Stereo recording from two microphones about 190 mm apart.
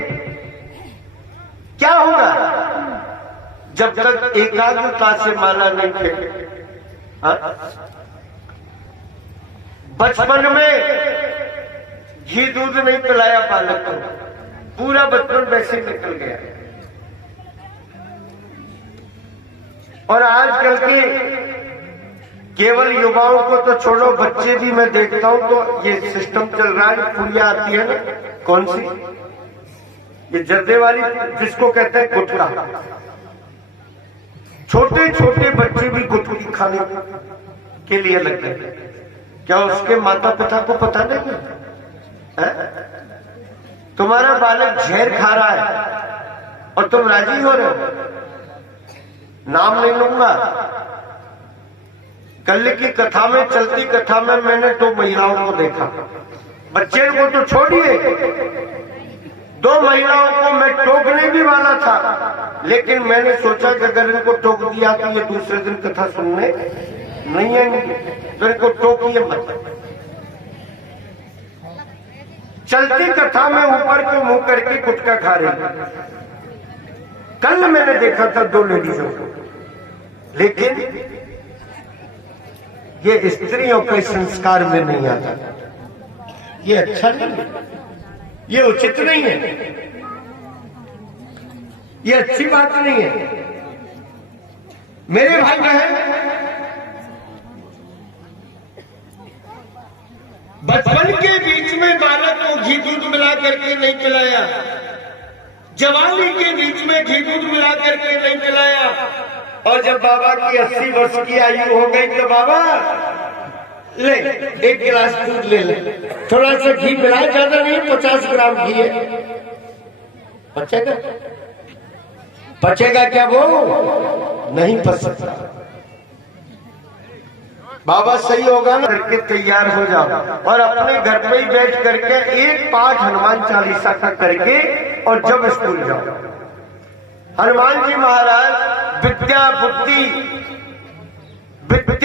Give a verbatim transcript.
क्या होगा? जब तक एकाग्रता से माला नहीं फेंके। बचपन में घी दूध नहीं पिलाया बालक को, पूरा बचपन वैसे निकल गया। और आजकल के केवल युवाओं को तो छोड़ो, बच्चे भी मैं देखता हूं तो ये सिस्टम चल रहा है। पुड़िया आती है ना, कौन सी, ये जर्दे वाली, जिसको कहते हैं गुटखा। छोटे छोटे बच्चे भी गुटखी खाने के लिए लग गए। क्या उसके माता पिता को पता नहीं है? तुम्हारा बालक जहर खा रहा है और तुम राजी हो रहे हो? नाम नहीं लूंगा। कल की कथा में, चलती कथा में मैंने दो महिलाओं को देखा। बच्चे को तो छोड़िए, दो महिलाओं को मैं टोकने भी वाला था, लेकिन मैंने सोचा कि अगर इनको टोक दिया तो ये दूसरे दिन कथा सुनने नहीं आएंगे, तो इनको टोकिए मत। चलती कथा में ऊपर को मुंह करके गुटखा खा रही। कल मैंने देखा था दो लेडीजों को, लेकिन ये स्त्रियों के संस्कार में नहीं आता। ये अच्छा नहीं, ये उचित नहीं है, ये अच्छी बात नहीं है। मेरे भाई बहन, बचपन के बीच में बालक को घी दूध मिला करके नहीं पिलाया, जवानी के बीच में घी दूध मिला करके नहीं पिलाया, और जब बाबा की अस्सी वर्ष की आयु हो गई तो बाबा ले एक गिलास दूध ले ले, थोड़ा सा घी मिला, ज्यादा नहीं, पचास ग्राम घी है, पचेगा? पचेगा क्या? वो नहीं पच सकता। बाबा सही होगा ना, करके तैयार हो जाओ और अपने घर पे ही बैठ करके एक पाठ हनुमान चालीसा का करके और जब स्कूल जाओ। हनुमान जी महाराज विद्या बुद्धि विद्या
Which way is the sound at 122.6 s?
30° left (ahead or behind).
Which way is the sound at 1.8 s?
20° right (ahead or behind).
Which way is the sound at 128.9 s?
20° right (ahead or behind).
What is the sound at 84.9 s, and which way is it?
A man's voice, 15° left (ahead or behind).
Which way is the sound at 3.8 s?
20° right (ahead or behind).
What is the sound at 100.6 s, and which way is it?
A man's voice, 60° left (ahead or behind).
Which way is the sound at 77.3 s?
20° right (ahead or behind).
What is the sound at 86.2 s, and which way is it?
A man's voice, 40° left (ahead or behind).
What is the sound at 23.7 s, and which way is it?
A man's voice, 20° right (ahead or behind).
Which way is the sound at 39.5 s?
20° right (ahead or behind).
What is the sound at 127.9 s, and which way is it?
Speech, 20° left (ahead or behind).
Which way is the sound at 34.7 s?
20° right (ahead or behind).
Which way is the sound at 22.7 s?
25° right (ahead or behind).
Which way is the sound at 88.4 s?
45° left (ahead or behind).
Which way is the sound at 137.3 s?
20° right (ahead or behind).